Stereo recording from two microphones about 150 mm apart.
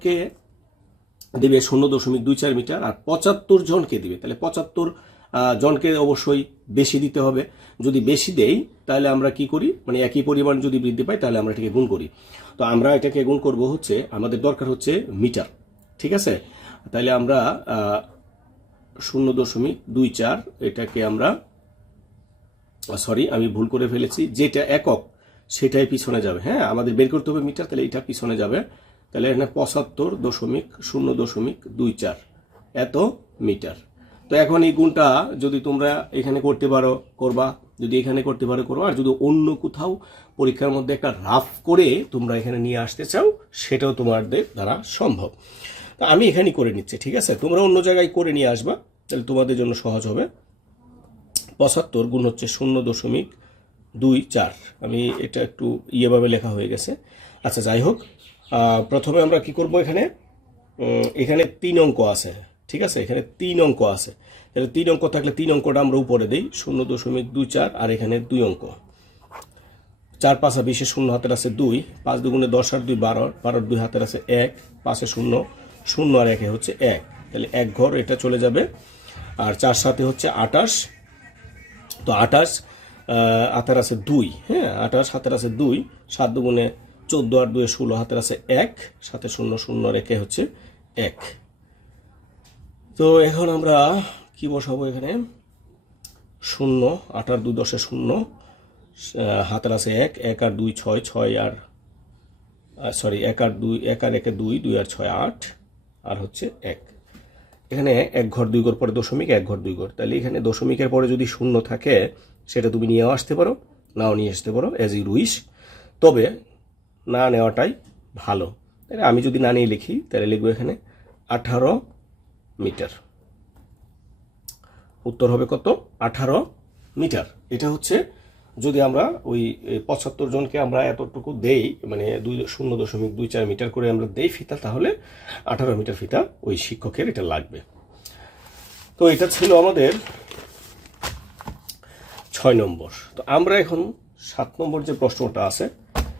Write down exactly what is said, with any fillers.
কে দেবে শূন্য দশমিক দুই চার মিটার আর পঁচাত্তর জনকে দিবে, তাহলে পঁচাত্তর জনকে অবশ্যই বেশি দিতে হবে। যদি বেশি দেই তাহলে আমরা কি করি, মানে একই পরিমাণ যদি বৃদ্ধি পাই তাহলে আমরা এটাকে গুণ করি। তো আমরা এটাকে গুণ করব হচ্ছে, আমাদের দরকার হচ্ছে মিটার, ঠিক আছে। তাহলে আমরা শূন্য দশমিক দুই চার এটাকে আমরা সরি আমি ভুল করে ফেলেছি, যেটা একক সেটাই পিছনে যাবে। হ্যাঁ, আমাদের বের করতে হবে মিটার, তাহলে এটা পিছনে যাবে। তাহলে এখানে পঁচাত্তর দশমিক শূন্য দশমিক দুই চার এত মিটার। তো এখন এই গুণটা যদি তোমরা এখানে করতে পারো করবা, যদি এখানে করতে পারো করো, আর যদি অন্য কোথাও পরীক্ষার মধ্যে একটা রাফ করে তোমরা এখানে নিয়ে আসতে চাও সেটাও তোমাদের দ্বারা সম্ভব। তো আমি এখানে করে নিচ্ছি, ঠিক আছে। তোমরা অন্য জায়গায় করে নিয়ে আসবা, তাহলে তোমাদের জন্য সহজ হবে। পঁচাত্তর গুণ হচ্ছে শূন্য দশমিক দুই চার, আমি এটা একটু ইয়েভাবে লেখা হয়ে গেছে। আচ্ছা, যাই হোক, প্রথমে আমরা কি করব, এখানে এখানে তিন অঙ্ক আছে, ঠিক আছে। এখানে তিন অঙ্ক আছে, তাহলে তিন অঙ্ক থাকলে তিন অঙ্কটা আমরা উপরে দিই, শূন্য দশমিক দুই চার, আর এখানে দুই অঙ্ক, চার পাঁচা বিশে শূন্য হাতের আছে দুই, পাঁচ দুগুণে দশ আর দুই বারো, বারোর দুই হাতের আছে এক, পাঁচে শূন্য, শূন্য আর একে হচ্ছে এক, তাহলে এক ঘর এটা চলে যাবে। আর চার সাথে হচ্ছে আটাশ, তো আটাশ হাতের আছে দুই, হ্যাঁ আটাশ হাতের আছে দুই, সাত দুগুণে চোদ্দো আর দুয়ে ষোলো হাতের আছে এক, সাথে শূন্য, শূন্য আর একে হচ্ছে এক। তো এখন আমরা কি বসাবো এখানে, শূন্য, আট আর দুই দশে শূন্য, হাতের আছে এক, এক আর দুই ছয়, ছয় আর সরি এক আর দুই, এক আর একে দুই, দুই আর ছয় আট, আর হচ্ছে এক। এখানে এক ঘর দুই ঘর পরে দশমিক, এক ঘর দুই ঘর, তাহলে এখানে দশমিকের পরে যদি শূন্য থাকে সেটা তুমি নিয়েও আসতে পারো, নাও নিয়ে আসতে পারো, অ্যাজ ইউ উইশ, তবে না নেওয়াটাই ভালো। তাহলে আমি যদি না নিয়ে লিখি তাহলে লিখবো এখানে আঠারো মিটার। উত্তর হবে কত, আঠারো মিটার। এটা হচ্ছে যদি আমরা ওই পঁচাত্তর জনকে আমরা এতটুকু দেই, মানে দুই শূন্য দশমিক দুই চার মিটার করে আমরা দেই ফিতা, তাহলে আঠারো মিটার ফিতা ওই শিক্ষকের এটা লাগবে। তো এটা ছিল আমাদের ছয় নম্বর। তো আমরা এখন সাত নম্বর যে প্রশ্নটা আছে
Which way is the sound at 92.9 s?
45° left (ahead or behind).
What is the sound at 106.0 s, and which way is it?
Speech, 55° left (ahead or behind).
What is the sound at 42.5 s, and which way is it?
Speech, 15° left (ahead or behind).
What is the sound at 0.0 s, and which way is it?
Speech, 40° left (ahead or behind).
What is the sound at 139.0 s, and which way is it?
Speech, 15° left (ahead or behind).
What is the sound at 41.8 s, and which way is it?
Speech, 30° left (ahead or behind).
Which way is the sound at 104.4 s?
50° left (ahead or behind).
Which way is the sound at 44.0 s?
20° left (ahead or behind).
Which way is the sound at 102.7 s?
45° left (ahead or behind).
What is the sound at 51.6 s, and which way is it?
Speech, 55° left (ahead or behind).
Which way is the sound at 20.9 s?
35° left (ahead or behind).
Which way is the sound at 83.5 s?
45° left (ahead or behind).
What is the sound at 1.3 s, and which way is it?
Speech, 35° left (ahead or behind).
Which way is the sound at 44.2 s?
40° left (ahead or behind).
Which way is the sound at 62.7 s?
45° left (ahead or behind).